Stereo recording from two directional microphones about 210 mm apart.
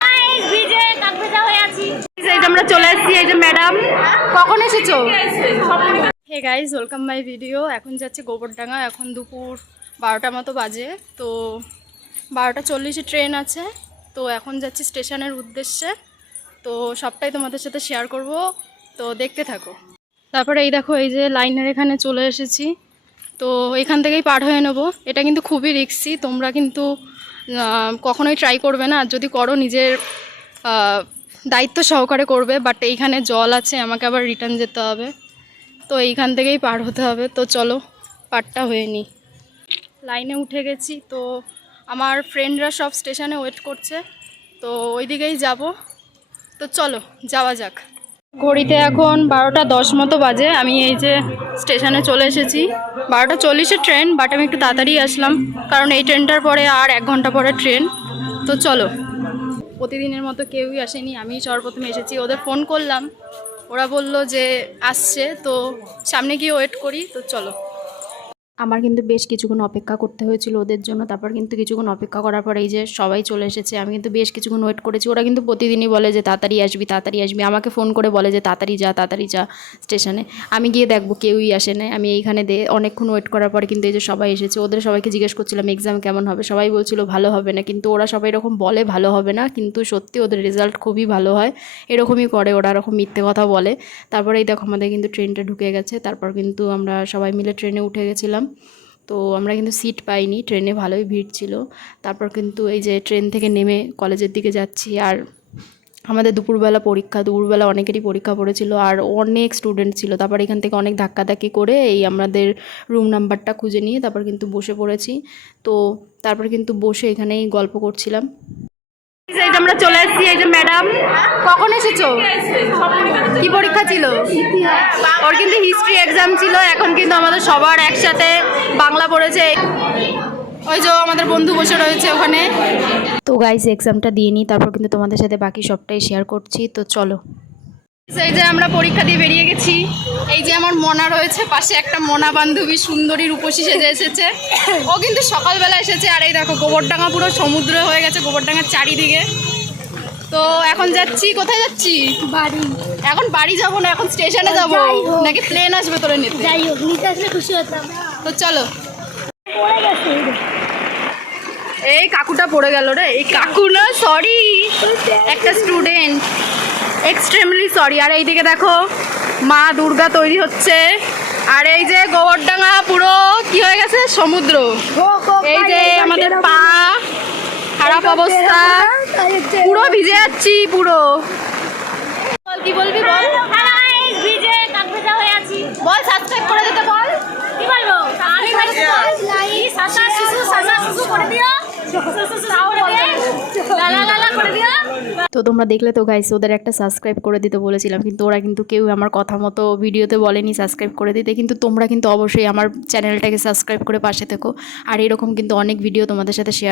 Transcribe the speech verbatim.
আমরা চলে এসেছি। এই যে ম্যাডাম, কখন এসেছো? Hey guys, welcome my video. এখন যাচ্ছে গোবরডাঙ্গা। এখন দুপুর বারোটা মতো বাজে। তো বারোটা চল্লিশে ট্রেন আছে। তো এখন যাচ্ছি স্টেশনের উদ্দেশ্যে। তো সবটাই তোমাদের সাথে শেয়ার করব, তো দেখতে থাকো। তারপরে এই দেখো, এই যে লাইনের এখানে চলে এসেছি। তো এখান থেকেই পার হয়ে নেব। এটা কিন্তু খুবই রিস্কি, তোমরা কিন্তু কখনোই ট্রাই করবে না। আর যদি করো নিজের দায়িত্ব সহকারে করবে। বাট এইখানে জল আছে, আমাকে আবার রিটার্ন যেতে হবে। তো এইখান থেকেই পার হতে হবে। তো চলো পারটা হয়ে নিই। লাইনে উঠে গেছি। তো আমার ফ্রেন্ডরা সব স্টেশনে ওয়েট করছে। তো ওই দিকেই যাব। তো চলো যাওয়া যাক। ঘড়িতে এখন বারোটা দশ মতো বাজে। আমি এই যে স্টেশনে চলে এসেছি। বারোটা চল্লিশের ট্রেন, বাট আমি একটু তাড়াতাড়ি আসলাম, কারণ এই ট্রেনটার পরে আর এক ঘন্টা পরে ট্রেন। তো চলো। প্রতিদিনের মতো কেউই আসেনি, আমি সর্বপ্রথমে এসেছি। ওদের ফোন করলাম, ওরা বলল যে আসছে। তো সামনে গিয়ে ওয়েট করি। তো চলো। আমার কিন্তু বেশ কিছুক্ষণ অপেক্ষা করতে হয়েছিল ওদের জন্য। তারপর কিন্তু কিছুক্ষণ অপেক্ষা করার পর এই যে সবাই চলে এসেছে। আমি কিন্তু বেশ কিছুক্ষণ ওয়েট করেছি। ওরা কিন্তু প্রতিদিনই বলে যে তাড়াতাড়ি আসবি তাড়াতাড়ি আসবি আমাকে ফোন করে বলে যে তাড়াতাড়ি যা তাড়াতাড়ি যা স্টেশনে। আমি গিয়ে দেখবো কেউই আসে না। আমি এইখানে দে অনেকক্ষণ ওয়েট করার পরে কিন্তু এই যে সবাই এসেছে। ওদের সবাইকে জিজ্ঞেস করছিলাম এক্সাম কেমন হবে। সবাই বলছিল ভালো হবে না, কিন্তু ওরা সবাই এরকম বলে ভালো হবে না, কিন্তু সত্যি ওদের রেজাল্ট খুবই ভালো হয়। এরকমই করে ওরা, এরকম মিথ্যে কথা বলে। তারপরে এই দেখো আমাদের কিন্তু ট্রেনটা ঢুকে গেছে। তারপর কিন্তু আমরা সবাই মিলে ট্রেনে উঠে গেছিলাম। তো আমরা কিন্তু সিট পাইনি, ট্রেনে ভালোই ভিড় ছিল। তারপর কিন্তু এই যে ট্রেন থেকে নেমে কলেজের দিকে যাচ্ছি। আর আমাদের দুপুরবেলা পরীক্ষা, দুপুরবেলা অনেকেরই পরীক্ষা পড়েছিল আর অনেক স্টুডেন্ট ছিল। তারপর এখান থেকে অনেক ধাক্কাধাক্কি করে এই আমাদের রুম নাম্বারটা খুঁজে নিয়ে তারপর কিন্তু বসে পড়েছি। তো তারপর কিন্তু বসে এখানেই গল্প করছিলাম। এই যে আমরা চলে এসেছি। এই যে ম্যাডাম, কখন এসেছো? কি পরীক্ষা ছিল? ওর কিন্তু হিস্ট্রি এক্সাম ছিল। এখন কিন্তু আমাদের সবার একসাথে বাংলা পড়েছে। ওই যে আমাদের বন্ধু বসে রয়েছে ওখানে। তো গাইস এক্সামটা দিয়ে নিই, তারপর কিন্তু তোমাদের সাথে বাকি সবটাই শেয়ার করছি। তো চলো। এই যে আমরা পরীক্ষা দিয়ে বেরিয়ে গেছি। এই যে আমার মনা রয়েছে পাশে, একটা মনা বান্ধবী সুন্দরী রূপসী সেজে এসেছে। ও কিন্তু সকালবেলা এসেছে। আর এই দেখো গোবরডাঙ্গা পুরো সমুদ্র হয়ে গেছে গোবরডাঙ্গার চারিদিকে। তো এখন যাচ্ছি, কোথায় যাচ্ছি? বাড়ি। এখন বাড়ি যাবো না, এখন স্টেশনে যাবো, নাকি প্লেন আসবে তোরে নিতে? যাই হোক, নিতে আসলে খুশি হতাম। তো চলো। এই কাকুটা পড়ে গেল রে। এই কাকু না, সরি, একটা স্টুডেন্ট, এক্সট্রিমলি সরি। আর এইদিকে দেখো মা দুর্গা তৈরি হচ্ছে। আর এই যে গোবরডাঙ্গা পুরো কি হয়ে গেছে, সমুদ্র। এই যে আমাদের পা খারাপ অবস্থা, পুরো ভিজে যাচ্ছি পুরো। কি বলবি বল? ভিজে কাকভেজা হয়ে আছি। বল সাবস্ক্রাইব করে দিতে বল। কি বলবো? আমি সাসা সুসু সাসা সুসু করে দিও। তো তোমরা দেখলে তো গাইস, ওদের একটা সাবস্ক্রাইব করে দিতে বলেছিলাম, কিন্তু ওরা কিন্তু কেউ আমার কথা মতো ভিডিওতে বলেনি সাবস্ক্রাইব করে দিতে। কিন্তু তোমরা কিন্তু অবশ্যই আমার চ্যানেলটাকে সাবস্ক্রাইব করে পাশে থেকো। আর এরকম কিন্তু অনেক ভিডিও তোমাদের সাথে শেয়ার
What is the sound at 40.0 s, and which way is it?
A woman's voice, 5° right (ahead or behind).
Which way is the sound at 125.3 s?
10° right (ahead or behind).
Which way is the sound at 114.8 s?
45° left (ahead or behind).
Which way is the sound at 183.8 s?
10° right (ahead or behind).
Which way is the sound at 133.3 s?
55° left (ahead or behind).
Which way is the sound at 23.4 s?
5° right (ahead or behind).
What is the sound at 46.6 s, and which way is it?
A woman's voice, centre (ahead or behind).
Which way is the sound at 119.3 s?
5° right (ahead or behind).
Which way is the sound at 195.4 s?
50° left (ahead or behind).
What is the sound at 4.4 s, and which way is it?
A woman's voice, 15° right (ahead or behind).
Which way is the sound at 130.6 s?
5° right (ahead or behind).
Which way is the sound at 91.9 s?
45° left (ahead or behind).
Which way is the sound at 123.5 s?
10° right (ahead or behind).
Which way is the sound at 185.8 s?
5° left (ahead or behind).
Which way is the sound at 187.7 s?
10° right (ahead or behind).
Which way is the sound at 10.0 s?
Centre (ahead or behind).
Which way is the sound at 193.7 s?
15° right (ahead or behind).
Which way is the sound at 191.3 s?
15° right (ahead or behind).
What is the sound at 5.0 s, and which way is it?
A woman's voice, centre (ahead or behind).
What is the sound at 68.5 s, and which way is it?
Speech, 45° left (ahead or behind).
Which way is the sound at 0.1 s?
10° right (ahead or behind).